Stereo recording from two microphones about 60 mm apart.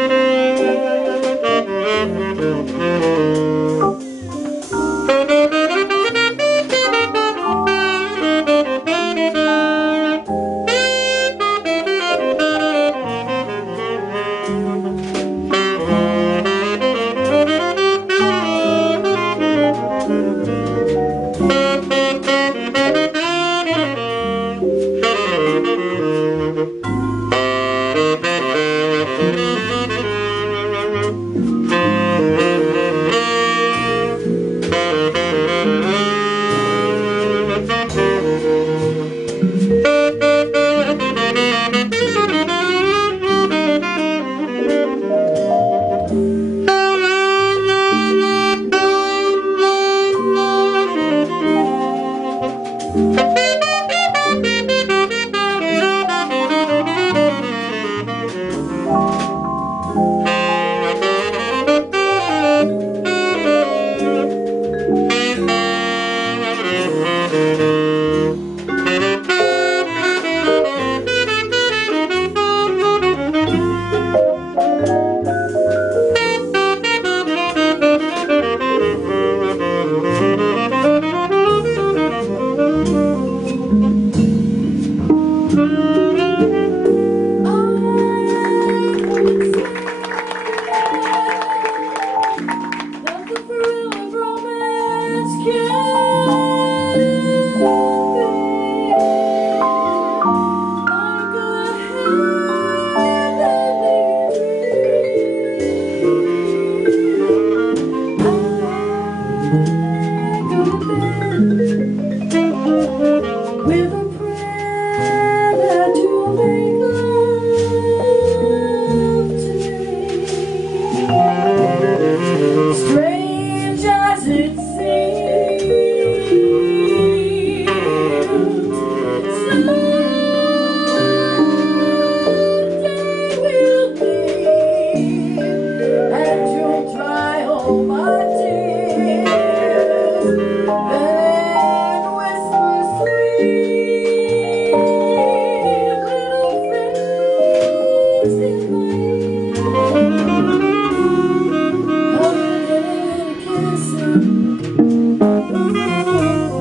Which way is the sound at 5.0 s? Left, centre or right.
Centre.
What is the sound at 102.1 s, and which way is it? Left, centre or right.
Music, centre.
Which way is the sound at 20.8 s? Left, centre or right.
Centre.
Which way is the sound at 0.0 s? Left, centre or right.
Centre.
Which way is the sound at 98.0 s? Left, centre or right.
Centre.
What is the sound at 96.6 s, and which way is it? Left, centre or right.
Music, centre.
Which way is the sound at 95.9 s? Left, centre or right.
Right.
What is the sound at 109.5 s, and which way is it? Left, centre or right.
Music, centre.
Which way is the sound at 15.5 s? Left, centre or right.
Centre.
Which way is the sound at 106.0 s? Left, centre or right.
Centre.